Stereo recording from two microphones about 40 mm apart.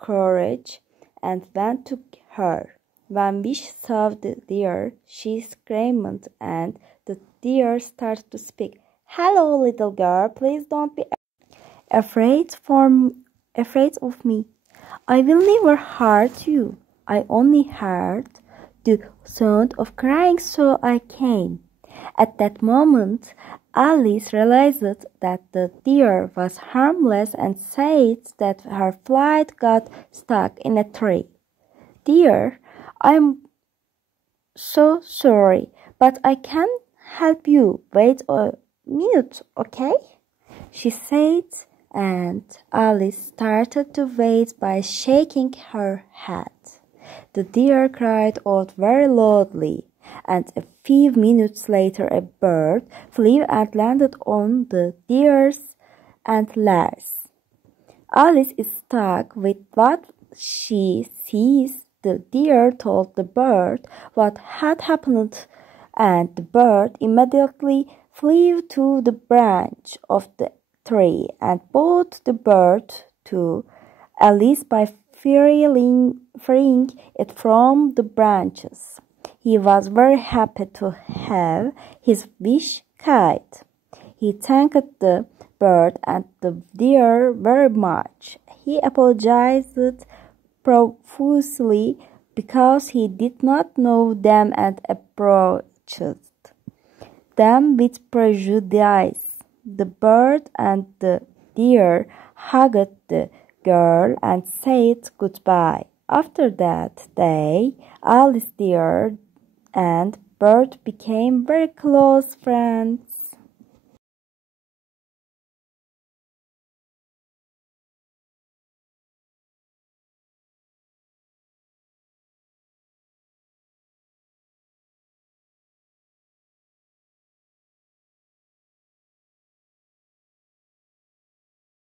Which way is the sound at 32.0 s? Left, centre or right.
Right.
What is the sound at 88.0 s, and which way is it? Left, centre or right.
A woman's voice, right.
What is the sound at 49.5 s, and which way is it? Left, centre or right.
Speech, right.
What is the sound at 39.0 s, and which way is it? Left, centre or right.
Speech, right.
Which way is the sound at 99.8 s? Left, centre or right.
Right.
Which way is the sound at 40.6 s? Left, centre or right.
Right.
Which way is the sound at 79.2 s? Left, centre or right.
Right.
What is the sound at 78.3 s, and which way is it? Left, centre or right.
Speech, right.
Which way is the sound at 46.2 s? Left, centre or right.
Right.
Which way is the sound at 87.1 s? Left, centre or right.
Right.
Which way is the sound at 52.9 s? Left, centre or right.
Right.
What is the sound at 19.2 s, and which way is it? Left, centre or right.
A woman's voice, right.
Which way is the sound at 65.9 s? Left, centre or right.
Right.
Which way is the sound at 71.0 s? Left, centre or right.
Right.